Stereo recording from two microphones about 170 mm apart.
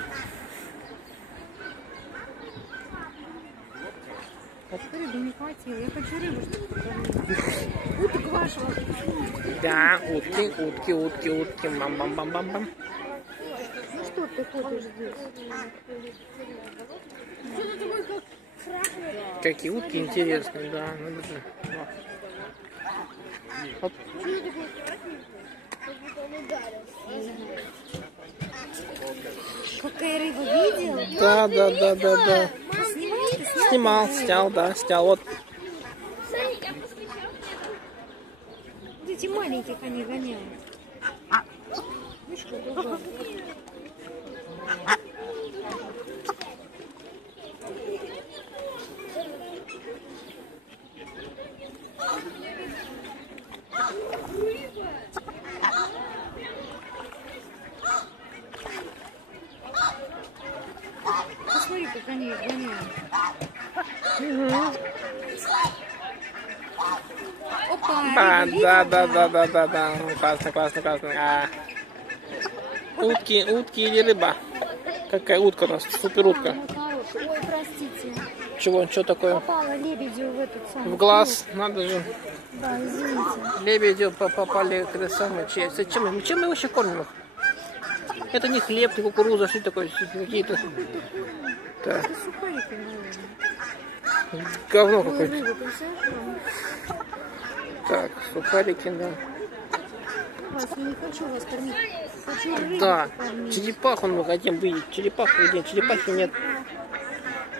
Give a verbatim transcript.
Рыбу не хватило. Я хочу рыбу, чтобы уток вашего. Да, утки, утки, утки, утки. Бам-бам-бам-бам-бам. Ну что ты ходишь здесь? Какие утки интересные, да. Надо же. Оп. Какая рыба, видел? Да, да, да, да, да. Снимал, снял, да, снял. Вот. Эти маленьких они гоняют. Посмотри, как они их гоняют. Угу. Опа, да, да, да, да, да, да, да. Классно, классно, классно. А. Утки, утки или рыба? Какая утка у нас? Супер утка. Ой, простите. Чего, что такое? Попала лебедю в этот самый. В глаз, надо же. Да, извините. Лебедю попали к самому. Чем, чем мы вообще кормим их? Это не хлеб, не кукуруза, что такое? Какие-то. Да. Говно какое-то. Так, сухарики, да. Я не хочу вас кормить. Хочу рыбу да, кормить. Черепаху мы хотим видеть. Черепаху видеть. Черепахи нет.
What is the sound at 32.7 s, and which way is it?
Children playing, 60° left (ahead or behind).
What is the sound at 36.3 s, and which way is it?
Chatter, 60° left (ahead or behind).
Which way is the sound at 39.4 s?
60° right (ahead or behind).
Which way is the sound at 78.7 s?
35° right (ahead or behind).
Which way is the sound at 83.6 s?
25° left (ahead or behind).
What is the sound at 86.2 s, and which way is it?
Speech, 35° left (ahead or behind).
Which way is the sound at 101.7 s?
55° left (ahead or behind).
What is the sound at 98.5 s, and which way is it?
Speech, 25° left (ahead or behind).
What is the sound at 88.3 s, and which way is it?
Speech, 30° left (ahead or behind).